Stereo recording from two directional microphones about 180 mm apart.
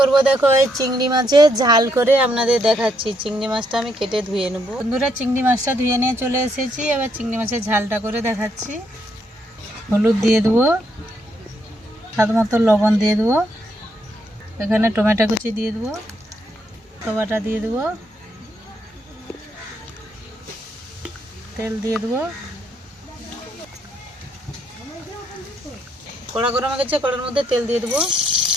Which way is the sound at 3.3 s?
5° right (ahead or behind).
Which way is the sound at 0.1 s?
5° right (ahead or behind).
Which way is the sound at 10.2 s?
Centre (ahead or behind).